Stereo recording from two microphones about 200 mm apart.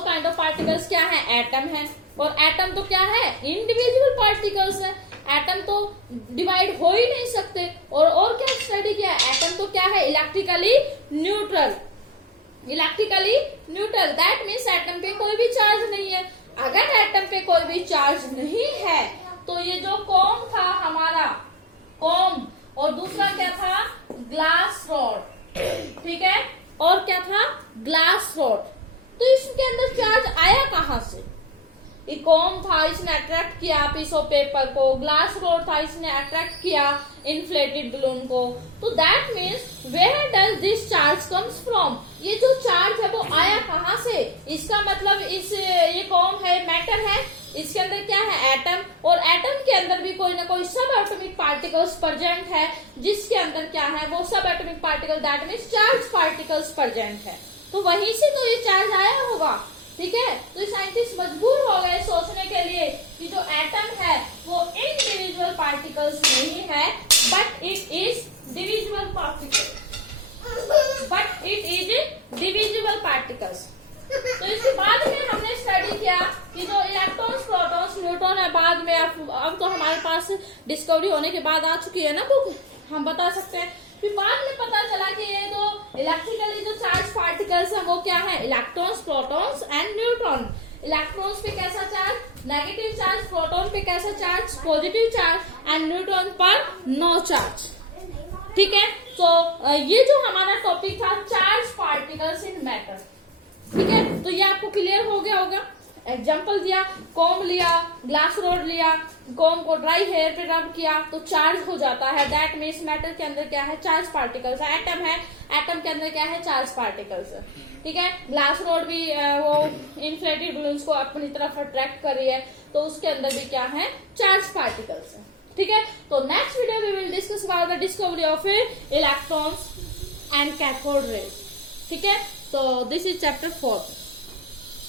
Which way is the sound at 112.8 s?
25° right (ahead or behind).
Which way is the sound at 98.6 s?
25° right (ahead or behind).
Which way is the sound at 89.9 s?
25° right (ahead or behind).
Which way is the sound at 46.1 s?
25° right (ahead or behind).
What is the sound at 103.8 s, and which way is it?
A woman's voice, 20° right (ahead or behind).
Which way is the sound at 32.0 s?
20° right (ahead or behind).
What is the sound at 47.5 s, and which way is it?
A woman's voice, 25° right (ahead or behind).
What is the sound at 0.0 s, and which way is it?
A woman's voice, 30° right (ahead or behind).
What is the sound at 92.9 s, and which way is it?
A woman's voice, 20° right (ahead or behind).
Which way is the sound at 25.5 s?
5° left (ahead or behind).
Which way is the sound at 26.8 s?
25° right (ahead or behind).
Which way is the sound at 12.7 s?
20° right (ahead or behind).